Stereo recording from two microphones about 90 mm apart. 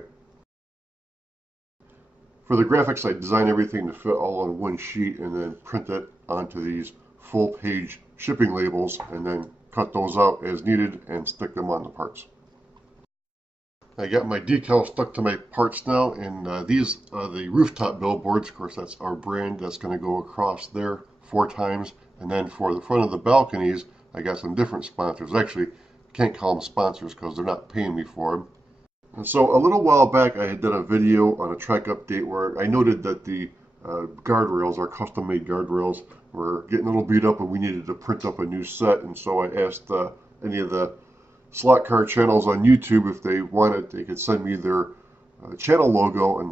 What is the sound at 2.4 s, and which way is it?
Speech, 30° right (ahead or behind).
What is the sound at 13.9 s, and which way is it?
Speech, 5° right (ahead or behind).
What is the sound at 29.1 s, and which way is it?
A man's voice, 20° right (ahead or behind).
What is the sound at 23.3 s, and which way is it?
Speech, 10° right (ahead or behind).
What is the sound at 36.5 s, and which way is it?
A man's voice, 30° right (ahead or behind).